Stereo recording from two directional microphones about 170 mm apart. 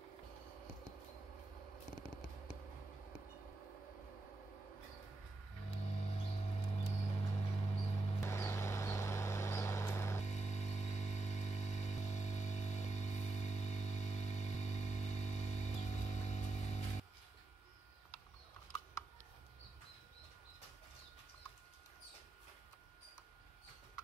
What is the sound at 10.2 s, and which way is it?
Vehicle, 40° left (ahead or behind).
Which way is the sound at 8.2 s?
15° left (ahead or behind).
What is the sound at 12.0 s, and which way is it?
Vehicle, 45° left (ahead or behind).